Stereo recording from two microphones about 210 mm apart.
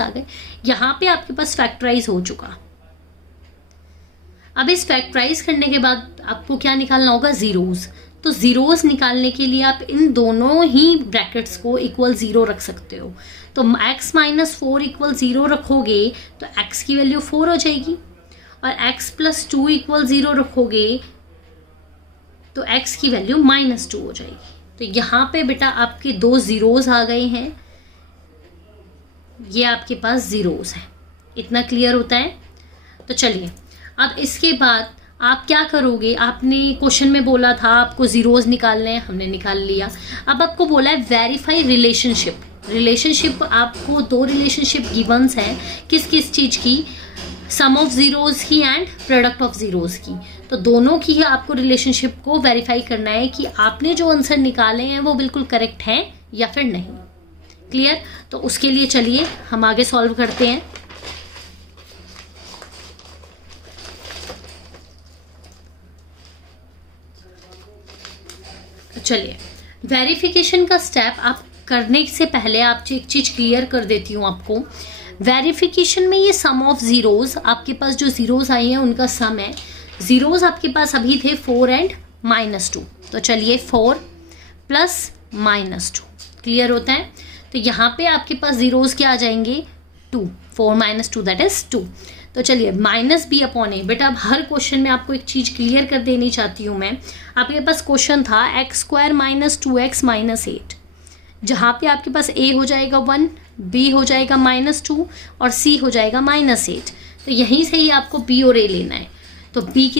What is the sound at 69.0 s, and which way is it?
Speech, 55° left (ahead or behind).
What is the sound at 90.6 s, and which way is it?
A woman's voice, 60° left (ahead or behind).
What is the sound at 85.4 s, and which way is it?
Speech, 60° left (ahead or behind).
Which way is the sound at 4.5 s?
60° left (ahead or behind).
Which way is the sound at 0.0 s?
60° left (ahead or behind).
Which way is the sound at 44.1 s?
55° left (ahead or behind).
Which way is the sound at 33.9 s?
60° left (ahead or behind).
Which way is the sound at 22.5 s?
60° left (ahead or behind).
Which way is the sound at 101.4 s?
60° left (ahead or behind).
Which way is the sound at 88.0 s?
55° left (ahead or behind).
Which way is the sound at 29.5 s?
60° left (ahead or behind).